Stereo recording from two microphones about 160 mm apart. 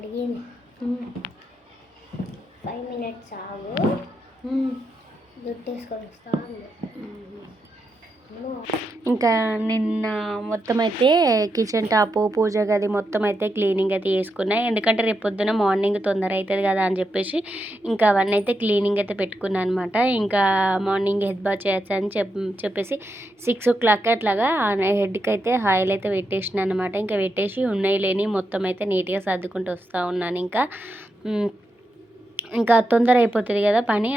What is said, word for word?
Five minutes ఆగు, జుట్టేసుకొని వస్తా. ఇంకా నిన్న మొత్తం అయితే కిచెన్ టాపు పూజ గది మొత్తం అయితే క్లీనింగ్ అయితే చేసుకున్నాయి. ఎందుకంటే రేపు పొద్దున మార్నింగ్ తొందర అవుతుంది కదా అని చెప్పేసి ఇంకా అవన్నీ అయితే క్లీనింగ్ అయితే పెట్టుకున్నాను అనమాట. ఇంకా మార్నింగ్ హెడ్ బాత్ చేయొచ్చు అని చెప్ చెప్పేసి సిక్స్ ఓ క్లాక్ అట్లాగా హెడ్కి అయితే ఆయిల్ అయితే పెట్టేసిన అనమాట. ఇంకా పెట్టేసి ఉన్నాయి లేని మొత్తం అయితే నీట్గా సర్దుకుంటూ వస్తూ ఉన్నాను. ఇంకా ఇంకా తొందర అయిపోతుంది కదా పని,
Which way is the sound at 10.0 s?
5° left (ahead or behind).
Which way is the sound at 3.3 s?
70° left (ahead or behind).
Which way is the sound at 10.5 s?
20° right (ahead or behind).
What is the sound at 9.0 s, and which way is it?
A woman's voice, 20° right (ahead or behind).